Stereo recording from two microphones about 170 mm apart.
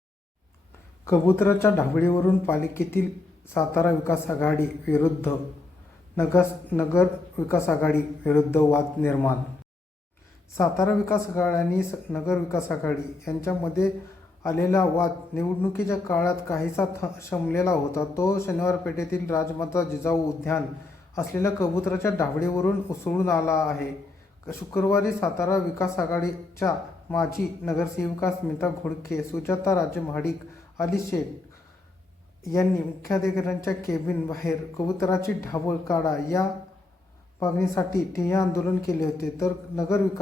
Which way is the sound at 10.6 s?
15° left (ahead or behind).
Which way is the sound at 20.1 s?
15° left (ahead or behind).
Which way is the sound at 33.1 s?
15° left (ahead or behind).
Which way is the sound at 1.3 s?
15° left (ahead or behind).